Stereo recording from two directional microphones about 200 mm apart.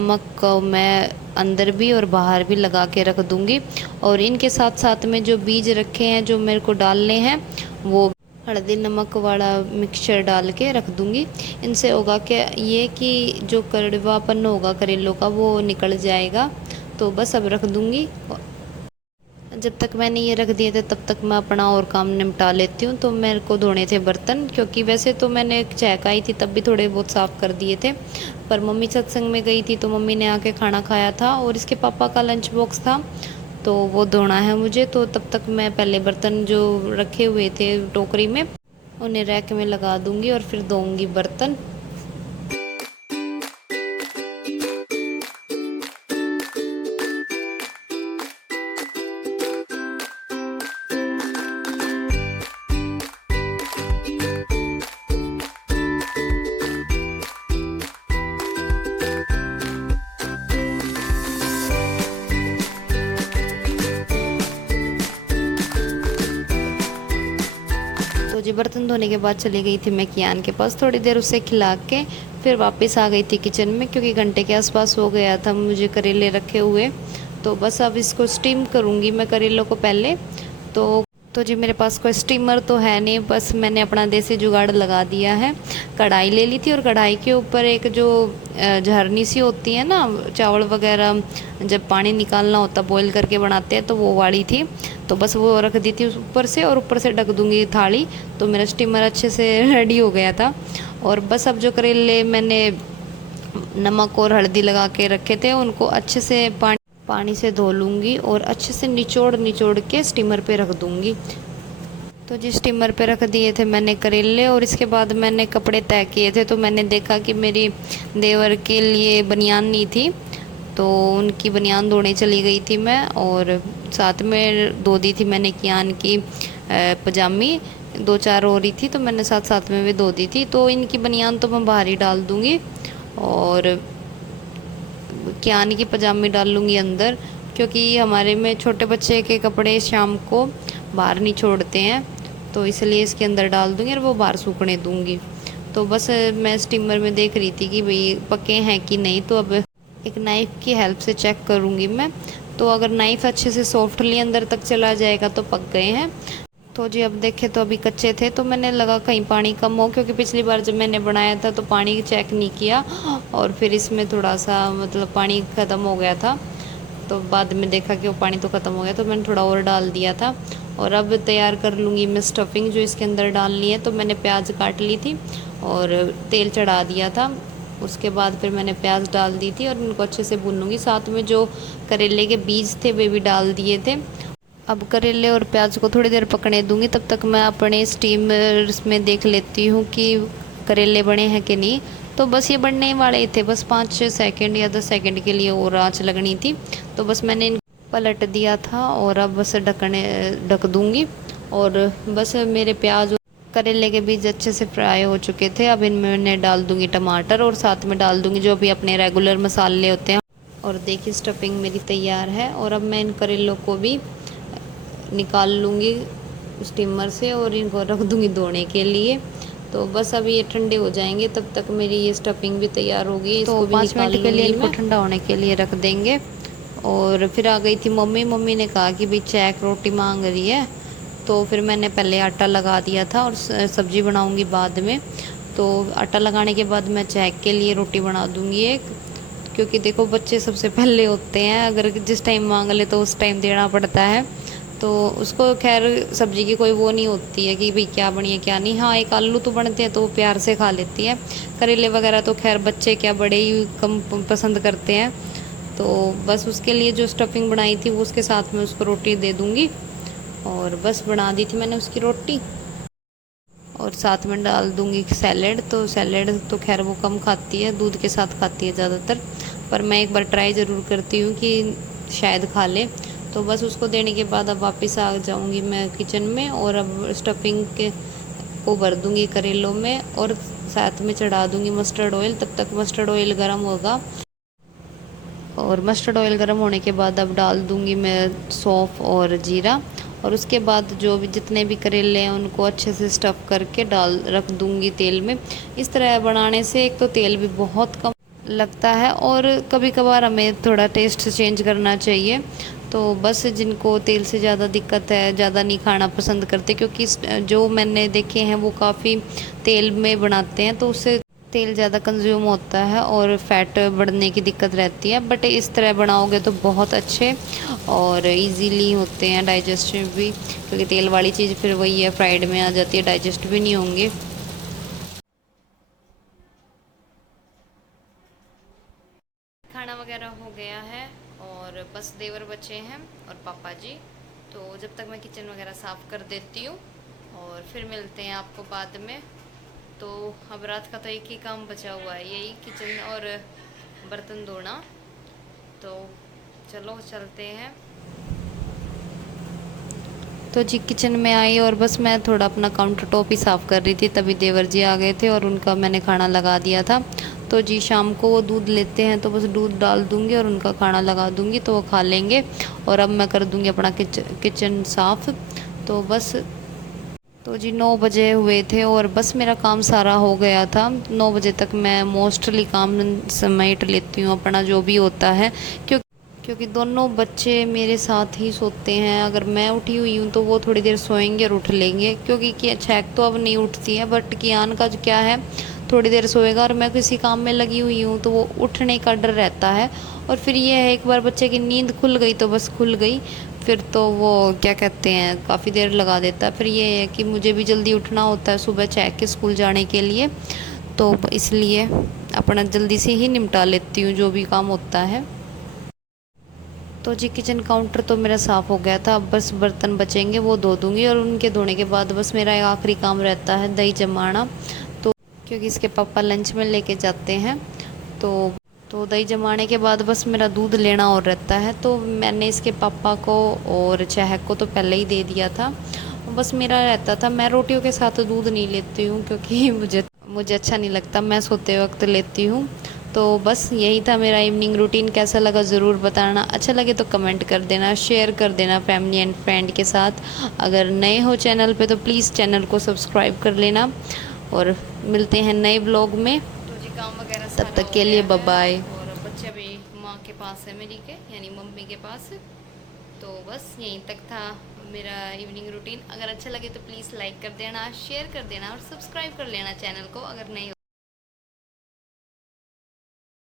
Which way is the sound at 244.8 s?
35° right (ahead or behind).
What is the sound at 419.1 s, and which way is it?
A woman's voice, 40° right (ahead or behind).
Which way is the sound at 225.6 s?
45° right (ahead or behind).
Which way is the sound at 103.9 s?
40° right (ahead or behind).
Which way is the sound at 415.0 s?
35° right (ahead or behind).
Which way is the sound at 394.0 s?
40° right (ahead or behind).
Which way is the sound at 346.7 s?
5° left (ahead or behind).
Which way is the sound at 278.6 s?
30° right (ahead or behind).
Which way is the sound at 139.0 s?
45° right (ahead or behind).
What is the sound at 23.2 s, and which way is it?
A woman's voice, 40° right (ahead or behind).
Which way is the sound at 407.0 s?
40° right (ahead or behind).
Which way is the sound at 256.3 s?
35° right (ahead or behind).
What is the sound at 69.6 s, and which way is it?
A woman's voice, 45° right (ahead or behind).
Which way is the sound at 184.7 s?
50° right (ahead or behind).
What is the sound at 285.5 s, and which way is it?
Speech, 40° right (ahead or behind).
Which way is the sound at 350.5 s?
40° right (ahead or behind).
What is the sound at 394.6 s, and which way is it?
A woman's voice, 55° right (ahead or behind).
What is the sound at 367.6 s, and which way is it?
A woman's voice, 45° right (ahead or behind).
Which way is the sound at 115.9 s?
50° right (ahead or behind).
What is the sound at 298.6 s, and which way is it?
Speech, 45° right (ahead or behind).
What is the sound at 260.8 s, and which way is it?
Speech, 35° right (ahead or behind).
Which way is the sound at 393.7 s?
40° right (ahead or behind).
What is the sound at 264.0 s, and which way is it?
Speech, 40° right (ahead or behind).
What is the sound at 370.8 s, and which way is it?
A woman's voice, 40° right (ahead or behind).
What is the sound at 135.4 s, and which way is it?
A woman's voice, 45° right (ahead or behind).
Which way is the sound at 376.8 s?
40° right (ahead or behind).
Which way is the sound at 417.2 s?
40° right (ahead or behind).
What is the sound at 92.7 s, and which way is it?
A woman's voice, 40° right (ahead or behind).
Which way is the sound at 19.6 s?
40° right (ahead or behind).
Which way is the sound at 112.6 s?
50° right (ahead or behind).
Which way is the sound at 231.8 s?
40° right (ahead or behind).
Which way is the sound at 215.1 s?
30° right (ahead or behind).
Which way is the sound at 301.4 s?
40° right (ahead or behind).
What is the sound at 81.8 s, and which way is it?
A woman's voice, 45° right (ahead or behind).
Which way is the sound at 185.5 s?
50° right (ahead or behind).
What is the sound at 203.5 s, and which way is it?
Speech, 45° right (ahead or behind).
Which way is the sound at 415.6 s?
45° right (ahead or behind).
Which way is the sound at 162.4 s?
35° right (ahead or behind).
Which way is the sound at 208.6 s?
40° right (ahead or behind).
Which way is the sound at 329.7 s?
Centre (ahead or behind).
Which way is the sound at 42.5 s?
5° right (ahead or behind).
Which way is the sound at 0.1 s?
45° right (ahead or behind).